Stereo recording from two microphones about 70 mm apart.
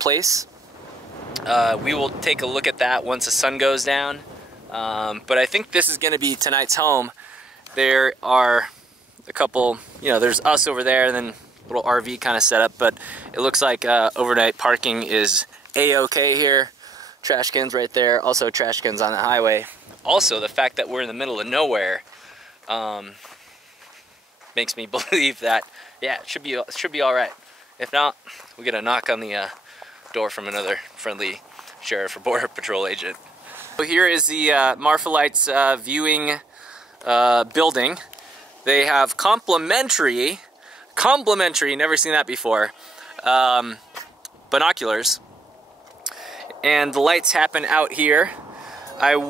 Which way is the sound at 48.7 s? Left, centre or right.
Centre.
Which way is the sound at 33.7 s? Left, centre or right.
Centre.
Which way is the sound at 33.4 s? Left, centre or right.
Right.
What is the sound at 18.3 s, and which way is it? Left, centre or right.
Speech, right.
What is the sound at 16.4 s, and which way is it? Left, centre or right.
Speech, right.